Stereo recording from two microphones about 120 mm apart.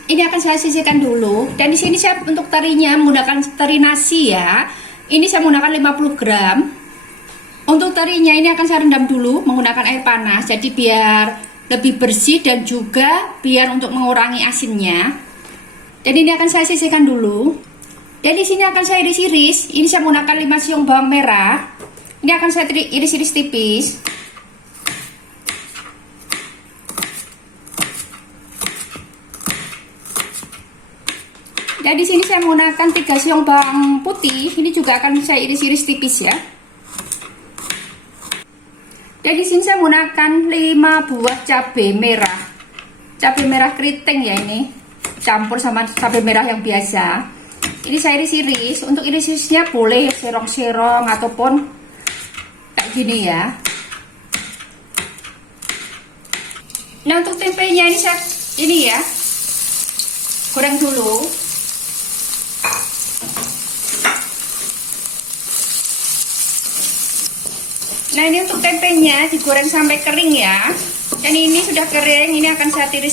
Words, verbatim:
Ini akan saya sisihkan dulu. Dan di sini saya untuk terinya menggunakan teri nasi ya. Ini saya menggunakan lima puluh gram. Untuk terinya ini akan saya rendam dulu menggunakan air panas. Jadi biar lebih bersih dan juga biar untuk mengurangi asinnya. Dan ini akan saya sisihkan dulu. Dan di sini akan saya iris-iris. Ini saya menggunakan lima siung bawang merah. Ini akan saya iris-iris tipis. Dan di sini saya menggunakan tiga siung bawang putih. Ini juga akan saya iris-iris tipis ya. Dan di sini saya menggunakan lima buah cabai merah. Cabai merah keriting ya ini. Campur sama cabai merah yang biasa. Ini saya iris-iris. Untuk iris-irisnya boleh serong-serong ataupun kayak gini ya. Nah, untuk tempenya ini saya ini ya. Goreng dulu. Nah, ini untuk tempenya digoreng sampai kering ya. Dan ini sudah kering, ini akan saya tiris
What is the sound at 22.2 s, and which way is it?
A woman's voice, 35° left (ahead or behind).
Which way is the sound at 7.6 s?
65° left (ahead or behind).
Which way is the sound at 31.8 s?
35° left (ahead or behind).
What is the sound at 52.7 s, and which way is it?
A woman's voice, 25° left (ahead or behind).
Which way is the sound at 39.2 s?
25° left (ahead or behind).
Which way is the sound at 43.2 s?
25° left (ahead or behind).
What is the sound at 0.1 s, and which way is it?
A woman's voice, 65° left (ahead or behind).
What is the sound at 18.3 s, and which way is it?
A woman's voice, 55° left (ahead or behind).